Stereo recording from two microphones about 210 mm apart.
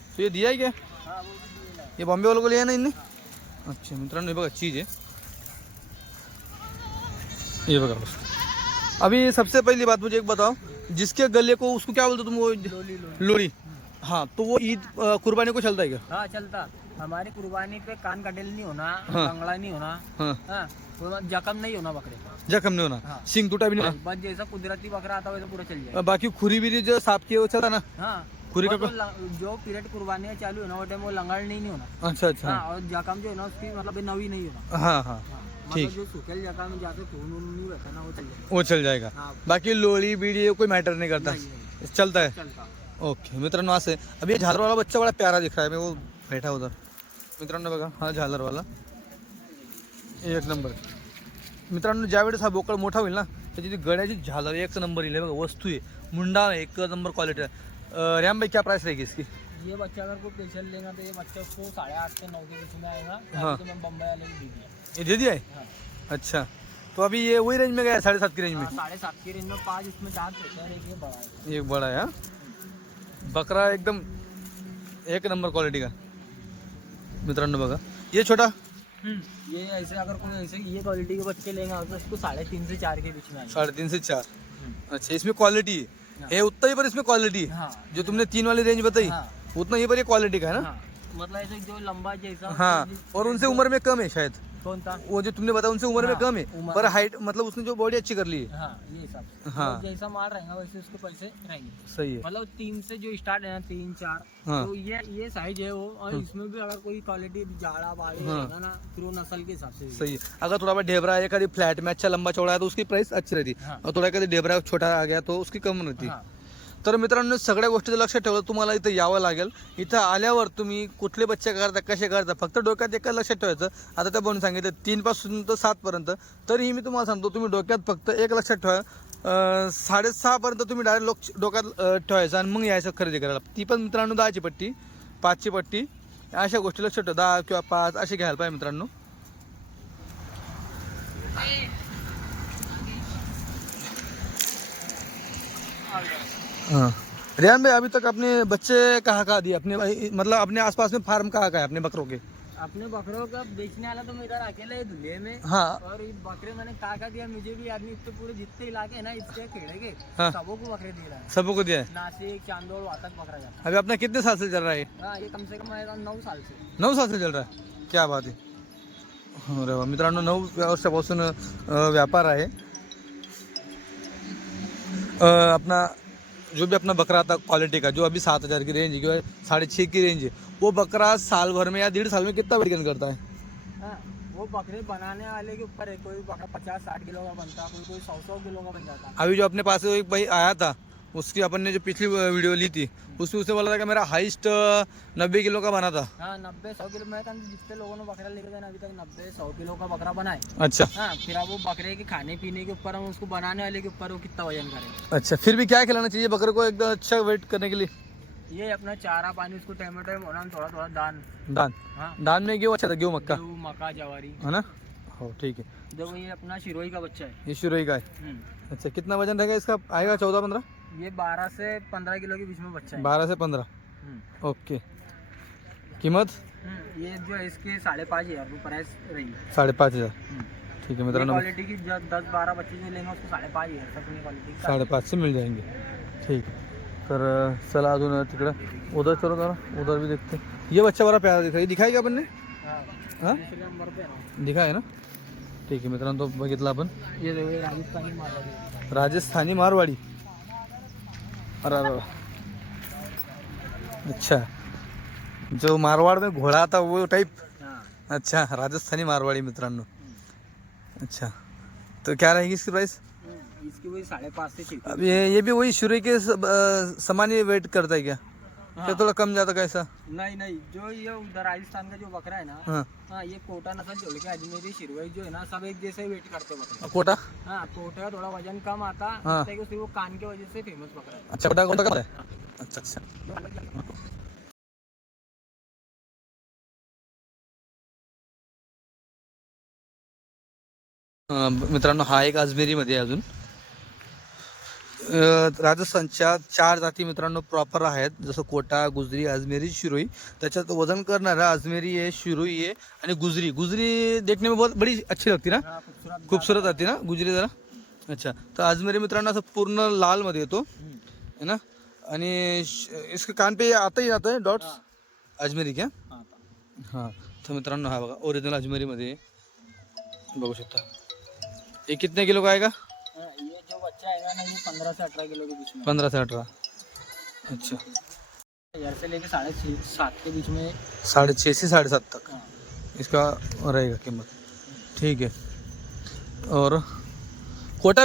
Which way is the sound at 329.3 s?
20° left (ahead or behind).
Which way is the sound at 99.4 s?
5° left (ahead or behind).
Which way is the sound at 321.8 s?
5° left (ahead or behind).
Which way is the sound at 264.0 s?
Centre (ahead or behind).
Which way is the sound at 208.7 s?
15° right (ahead or behind).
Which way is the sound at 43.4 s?
5° right (ahead or behind).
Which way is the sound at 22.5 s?
10° left (ahead or behind).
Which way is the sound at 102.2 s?
30° left (ahead or behind).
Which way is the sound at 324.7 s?
25° left (ahead or behind).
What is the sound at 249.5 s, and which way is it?
Speech, 20° left (ahead or behind).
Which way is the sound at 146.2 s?
45° left (ahead or behind).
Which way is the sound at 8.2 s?
45° left (ahead or behind).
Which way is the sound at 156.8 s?
10° left (ahead or behind).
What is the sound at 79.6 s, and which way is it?
Speech, 20° left (ahead or behind).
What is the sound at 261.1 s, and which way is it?
Speech, 5° left (ahead or behind).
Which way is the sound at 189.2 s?
10° left (ahead or behind).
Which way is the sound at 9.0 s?
5° left (ahead or behind).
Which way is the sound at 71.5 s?
5° left (ahead or behind).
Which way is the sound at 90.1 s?
5° left (ahead or behind).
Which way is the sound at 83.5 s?
Centre (ahead or behind).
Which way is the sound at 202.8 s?
10° left (ahead or behind).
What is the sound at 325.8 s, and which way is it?
A man's voice, 10° left (ahead or behind).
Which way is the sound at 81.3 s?
Centre (ahead or behind).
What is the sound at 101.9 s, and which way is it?
Speech, 10° left (ahead or behind).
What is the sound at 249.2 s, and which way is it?
Speech, 10° left (ahead or behind).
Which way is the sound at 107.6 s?
50° left (ahead or behind).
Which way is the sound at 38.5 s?
5° left (ahead or behind).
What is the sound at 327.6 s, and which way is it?
A man's voice, 10° left (ahead or behind).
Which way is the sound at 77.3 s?
5° left (ahead or behind).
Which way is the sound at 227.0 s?
15° left (ahead or behind).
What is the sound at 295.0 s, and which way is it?
A man's voice, 5° left (ahead or behind).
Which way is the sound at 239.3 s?
10° left (ahead or behind).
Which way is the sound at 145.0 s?
45° left (ahead or behind).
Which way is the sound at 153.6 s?
15° left (ahead or behind).